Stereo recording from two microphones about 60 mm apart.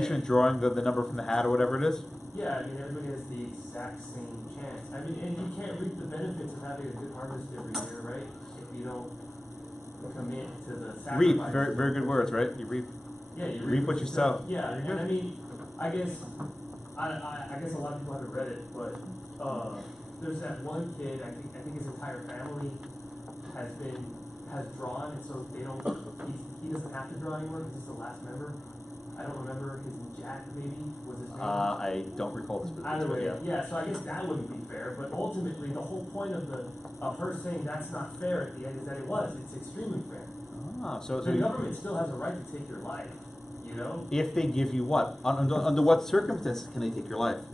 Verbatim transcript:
drawing the, the number from the hat or whatever it is? Yeah, I mean, everybody has the exact same chance. I mean, and you can't reap the benefits of having a good harvest every year, right? If you don't commit to the sacrifice. Reap, very, very good words, right? You reap. Yeah, you reap, reap what you sow. Yeah, and I mean, I guess, I, I, I guess a lot of people haven't read it, but uh, there's that one kid. I think, I think his entire family has been has drawn, and so they don't. He, he doesn't have to draw anymore because he's the last member. I don't remember his Jack maybe was his name. Uh, I don't recall this. Either way, yeah. yeah. So I guess that wouldn't be fair. But ultimately, the whole point of the of her saying that's not fair at the end is that it was. It's extremely fair. Ah, so, so the government still has a right to take your life. You know, if they give you what? Under, under what circumstances can they take your life?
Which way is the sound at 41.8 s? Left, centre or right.
Left.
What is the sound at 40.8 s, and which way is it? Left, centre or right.
Speech, centre.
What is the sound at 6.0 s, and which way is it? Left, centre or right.
A man's voice, centre.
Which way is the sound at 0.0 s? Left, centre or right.
Centre.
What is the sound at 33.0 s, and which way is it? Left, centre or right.
Speech, centre.